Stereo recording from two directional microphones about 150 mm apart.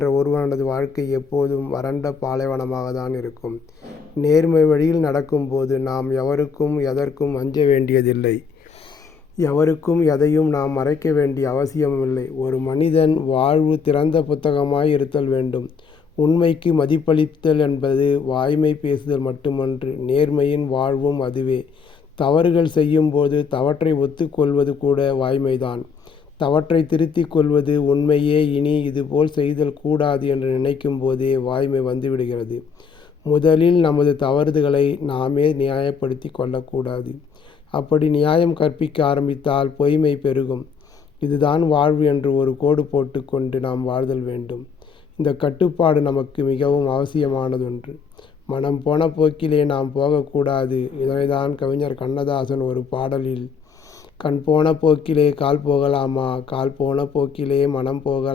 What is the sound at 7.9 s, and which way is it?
Speech, 90° left.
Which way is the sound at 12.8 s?
40° left (ahead or behind).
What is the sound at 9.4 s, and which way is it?
Speech, 20° left (ahead or behind).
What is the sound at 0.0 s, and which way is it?
Speech, 15° left (ahead or behind).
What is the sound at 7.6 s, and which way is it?
Speech, 45° left (ahead or behind).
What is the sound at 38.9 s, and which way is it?
A man's voice, 35° left (ahead or behind).